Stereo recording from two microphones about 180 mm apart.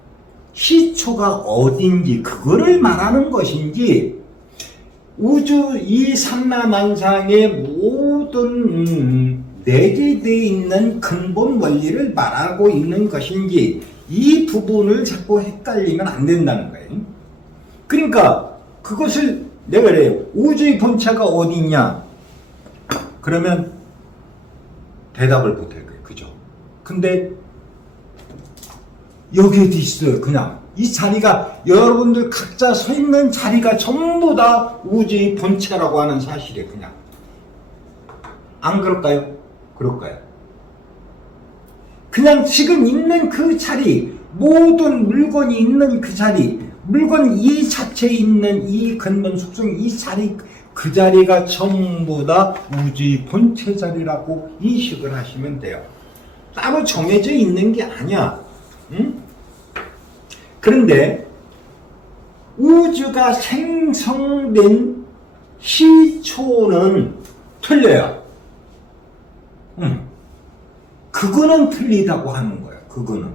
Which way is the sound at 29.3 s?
15° left (ahead or behind).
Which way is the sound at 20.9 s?
10° left (ahead or behind).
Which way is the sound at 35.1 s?
Centre (ahead or behind).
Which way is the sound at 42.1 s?
10° left (ahead or behind).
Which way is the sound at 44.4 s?
5° left (ahead or behind).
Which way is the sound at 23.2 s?
5° left (ahead or behind).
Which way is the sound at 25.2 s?
5° left (ahead or behind).